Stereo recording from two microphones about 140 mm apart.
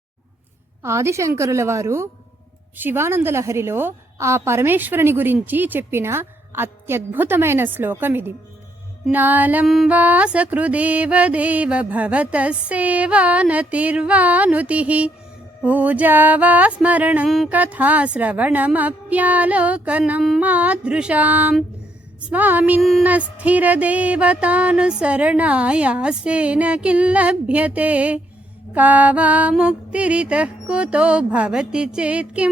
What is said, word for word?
ఆదిశంకరుల వారు శివానందలహరిలో ఆ పరమేశ్వరుని గురించి చెప్పిన అత్యద్భుతమైన శ్లోకం ఇది. నాలం వాసకృదేవ దేవ భవతః సేవానతిర్వానుతిః పూజా వా స్మరణం కథా శ్రవణమప్యాలోకనం మాదృశాం స్వామిన్న స్థిరదేవతానుసరణాయాసేన కిల్లభ్యతే కా వా ముక్తిరితః కుతో భవతి చేత్ కిం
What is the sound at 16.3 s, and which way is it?
Music, 10° right (ahead or behind).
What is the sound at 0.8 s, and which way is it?
A woman's voice, 20° right (ahead or behind).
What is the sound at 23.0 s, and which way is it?
Music, 10° right (ahead or behind).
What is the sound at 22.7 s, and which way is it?
Speech, centre (ahead or behind).